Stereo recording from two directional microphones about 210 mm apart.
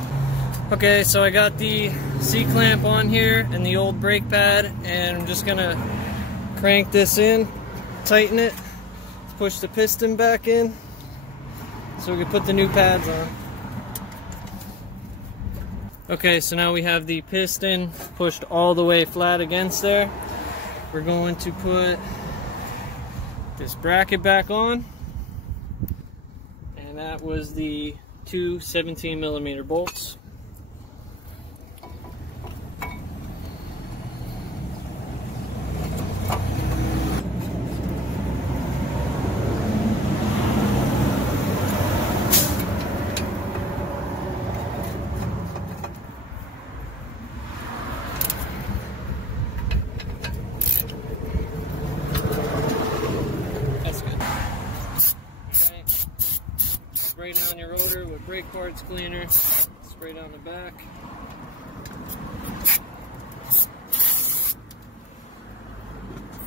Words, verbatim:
Okay, so I got the C-clamp on here and the old brake pad, and I'm just gonna crank this in, tighten it, push the piston back in so we can put the new pads on. Okay, so now we have the piston pushed all the way flat against there. We're going to put this bracket back on, and that was the two seventeen millimeter bolts. Spray down your rotor with brake parts cleaner, spray down the back.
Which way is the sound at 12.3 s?
50° left (ahead or behind).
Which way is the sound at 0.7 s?
55° left (ahead or behind).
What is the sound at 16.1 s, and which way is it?
Speech, 50° left (ahead or behind).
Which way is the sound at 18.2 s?
10° left (ahead or behind).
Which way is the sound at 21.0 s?
55° left (ahead or behind).